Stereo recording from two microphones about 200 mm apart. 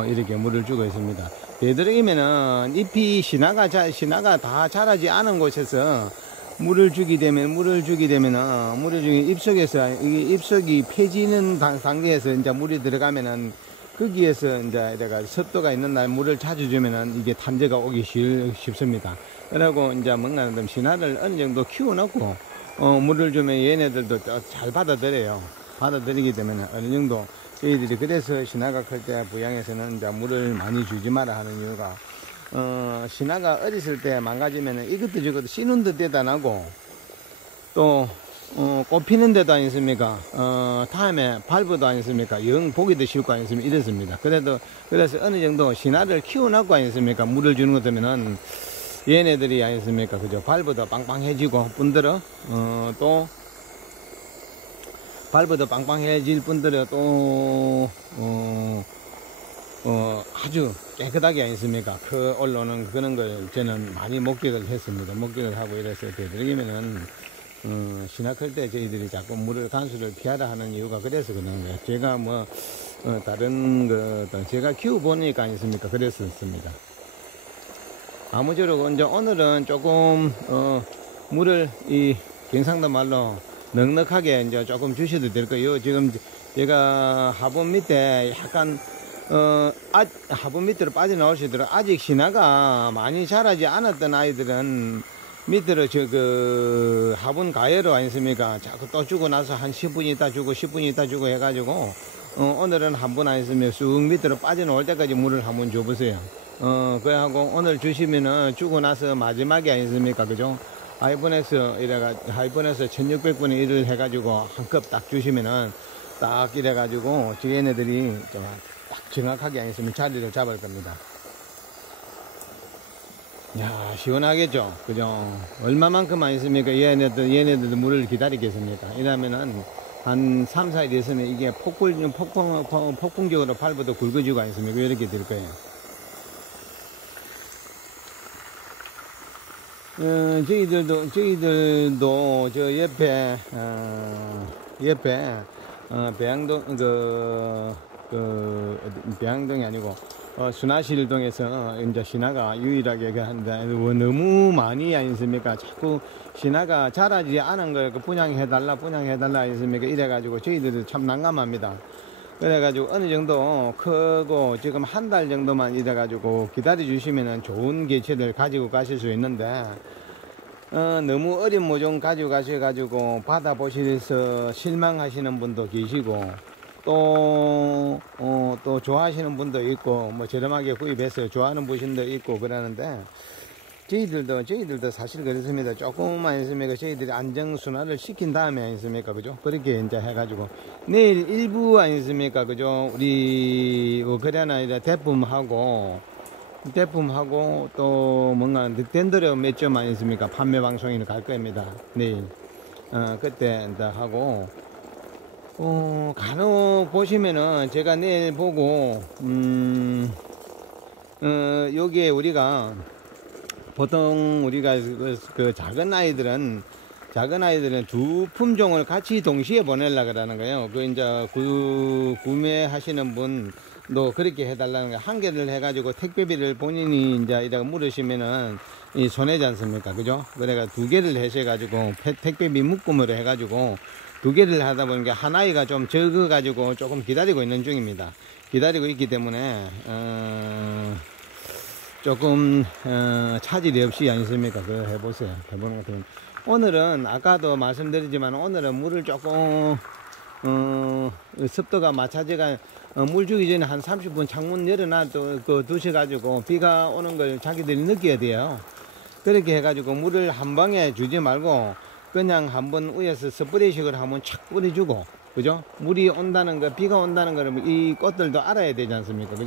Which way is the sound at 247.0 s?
40° right (ahead or behind).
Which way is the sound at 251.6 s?
40° right (ahead or behind).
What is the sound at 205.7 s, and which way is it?
Speech, 45° right (ahead or behind).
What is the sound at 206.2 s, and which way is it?
A man's voice, 35° right (ahead or behind).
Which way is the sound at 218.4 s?
35° right (ahead or behind).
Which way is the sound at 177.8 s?
65° right (ahead or behind).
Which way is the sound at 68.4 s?
30° right (ahead or behind).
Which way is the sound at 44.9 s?
35° right (ahead or behind).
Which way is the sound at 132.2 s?
90° right.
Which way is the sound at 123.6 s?
30° right (ahead or behind).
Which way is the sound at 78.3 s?
45° right (ahead or behind).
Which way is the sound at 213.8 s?
35° right (ahead or behind).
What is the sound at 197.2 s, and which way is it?
Speech, 85° right.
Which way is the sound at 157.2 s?
30° right (ahead or behind).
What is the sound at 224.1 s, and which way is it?
Speech, 30° right (ahead or behind).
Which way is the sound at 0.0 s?
35° right (ahead or behind).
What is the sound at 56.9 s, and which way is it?
Mantra, 90° right.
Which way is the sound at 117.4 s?
25° right (ahead or behind).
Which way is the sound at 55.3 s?
35° right (ahead or behind).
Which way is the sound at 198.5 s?
35° right (ahead or behind).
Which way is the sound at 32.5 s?
30° right (ahead or behind).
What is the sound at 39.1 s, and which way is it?
Speech, 30° right (ahead or behind).